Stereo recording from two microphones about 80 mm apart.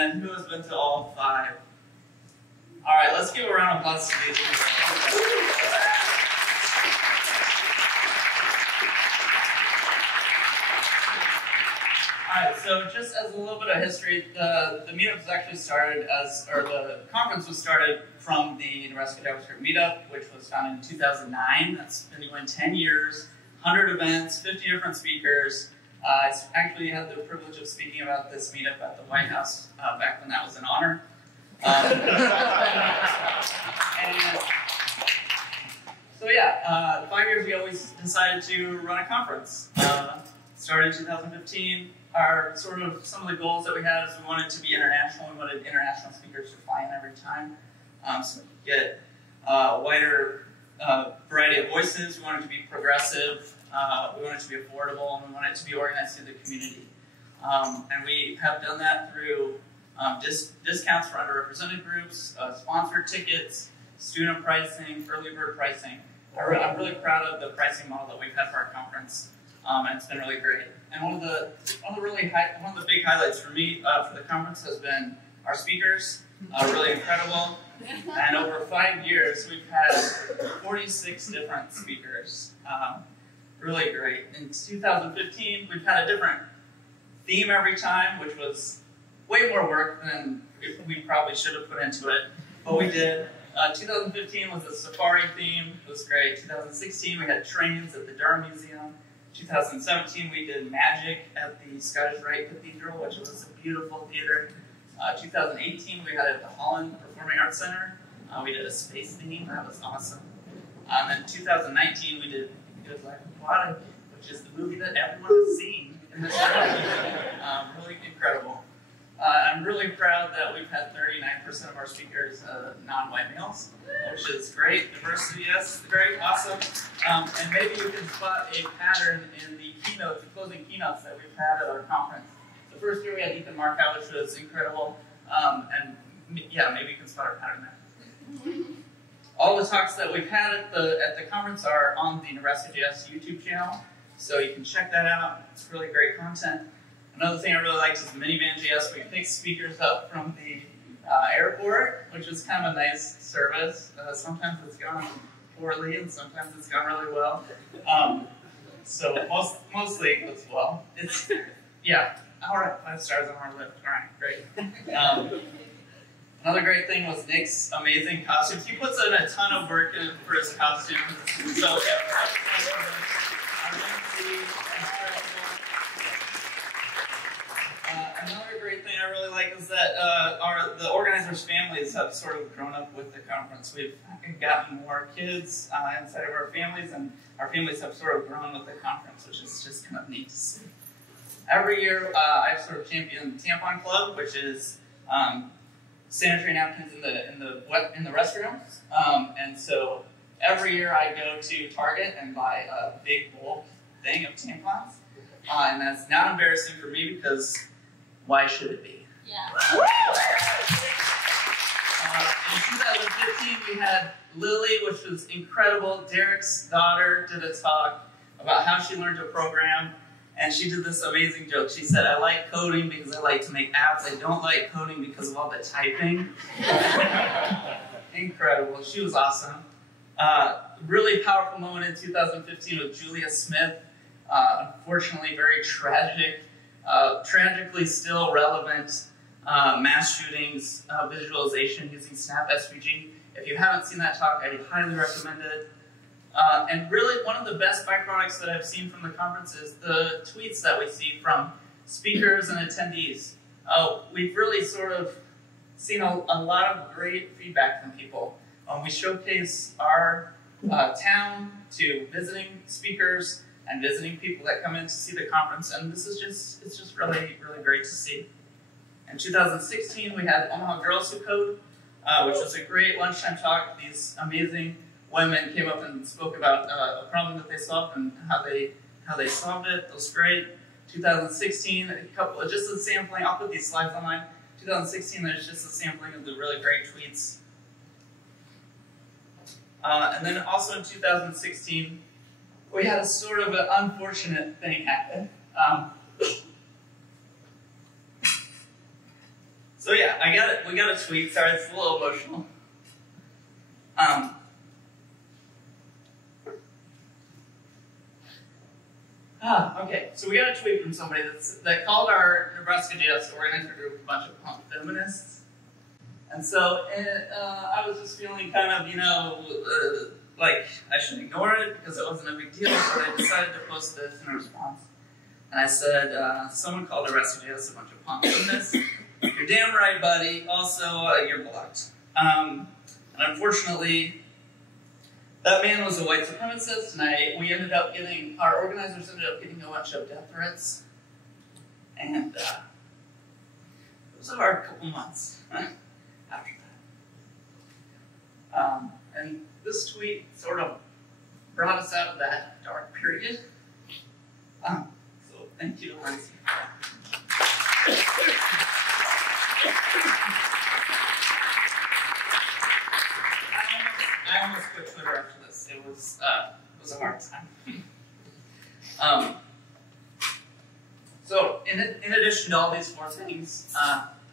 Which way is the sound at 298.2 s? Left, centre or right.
Left.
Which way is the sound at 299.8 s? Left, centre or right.
Centre.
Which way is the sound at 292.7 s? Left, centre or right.
Centre.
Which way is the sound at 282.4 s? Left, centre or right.
Centre.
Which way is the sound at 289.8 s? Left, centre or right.
Centre.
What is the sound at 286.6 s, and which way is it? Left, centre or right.
A man's voice, centre.